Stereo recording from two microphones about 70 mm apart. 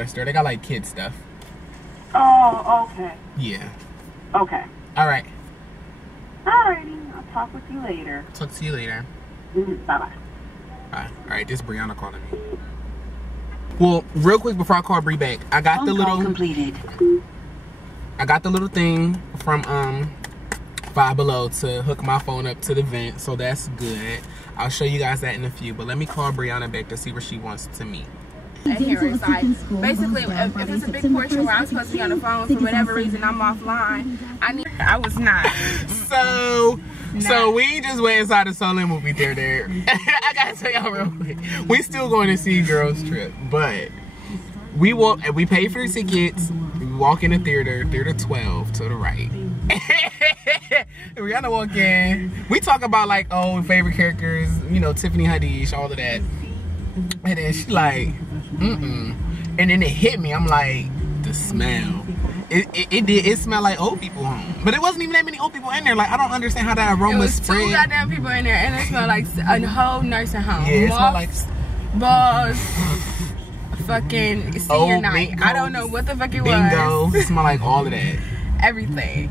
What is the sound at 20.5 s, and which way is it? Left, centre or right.
Speech, centre.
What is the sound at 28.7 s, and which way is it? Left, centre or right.
A woman's voice, left.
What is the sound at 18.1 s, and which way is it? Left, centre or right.
Speech, centre.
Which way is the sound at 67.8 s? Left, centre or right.
Centre.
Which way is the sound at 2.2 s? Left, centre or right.
Centre.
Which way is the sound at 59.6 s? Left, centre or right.
Centre.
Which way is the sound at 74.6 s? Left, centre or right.
Centre.